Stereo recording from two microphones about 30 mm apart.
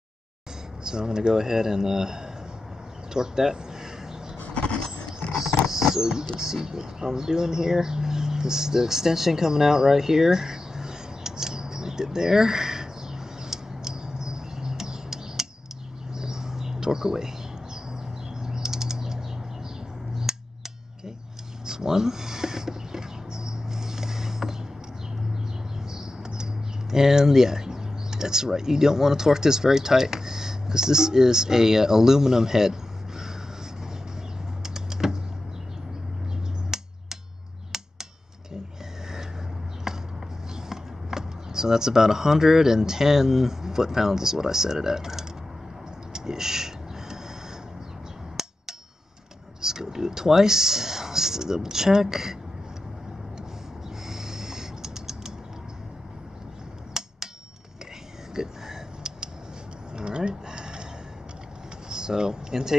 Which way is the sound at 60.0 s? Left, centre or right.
Right.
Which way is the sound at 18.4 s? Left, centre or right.
Centre.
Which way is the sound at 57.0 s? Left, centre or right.
Centre.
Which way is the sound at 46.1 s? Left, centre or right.
Centre.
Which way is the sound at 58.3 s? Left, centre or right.
Centre.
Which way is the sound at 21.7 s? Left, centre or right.
Centre.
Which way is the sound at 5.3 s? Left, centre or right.
Centre.